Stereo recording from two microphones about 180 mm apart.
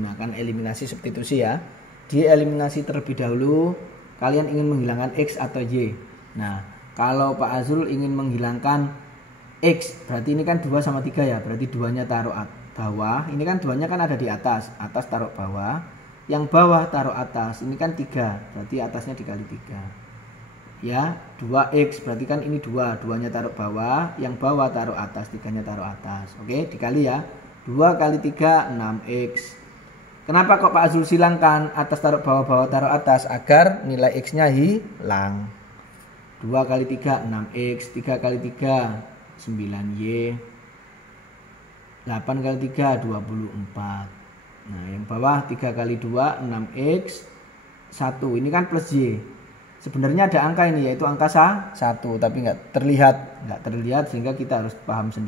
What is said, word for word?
Menggunakan eliminasi substitusi ya. Dieliminasi terlebih dahulu, kalian ingin menghilangkan X atau Y. Nah, kalau Pak Azrul ingin menghilangkan X, berarti ini kan dua sama tiga ya. Berarti duanya taruh bawah. Ini kan duanya kan ada di atas. Atas taruh bawah. Yang bawah taruh atas. Ini kan tiga. Berarti atasnya dikali tiga. Ya, dua X. Berarti kan ini dua. Duanya taruh bawah. Yang bawah taruh atas. Tiganya taruh atas. Oke, dikali ya. dua kali tiga, enam X. Kenapa kok Pak Azrul silangkan atas taruh bawah, bawah taruh atas? Agar nilai X-nya hilang. dua kali tiga, enam X. tiga kali tiga, sembilan Y. delapan kali tiga, dua puluh empat. Nah, yang bawah tiga kali dua, enam X. satu. Ini kan plus Y. Sebenarnya ada angka ini, yaitu angka satu. Tapi nggak terlihat. Nggak terlihat sehingga kita harus paham sendiri.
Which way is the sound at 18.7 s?
40° left (ahead or behind).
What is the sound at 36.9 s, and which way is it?
Speech, 40° left (ahead or behind).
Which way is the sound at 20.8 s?
40° left (ahead or behind).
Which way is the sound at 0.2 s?
45° left (ahead or behind).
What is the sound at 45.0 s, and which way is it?
Speech, 40° left (ahead or behind).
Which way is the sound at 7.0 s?
40° left (ahead or behind).